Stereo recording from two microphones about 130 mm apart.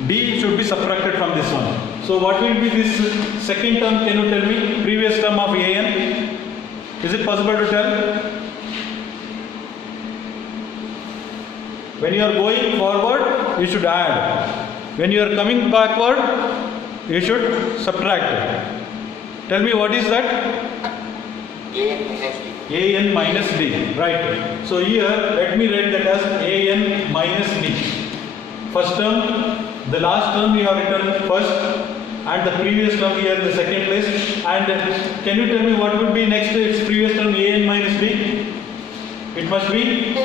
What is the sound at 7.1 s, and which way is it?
A man's voice, 20° left (ahead or behind).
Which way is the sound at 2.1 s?
10° left (ahead or behind).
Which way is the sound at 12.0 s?
20° left (ahead or behind).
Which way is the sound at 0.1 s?
25° left (ahead or behind).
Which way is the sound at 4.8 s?
15° left (ahead or behind).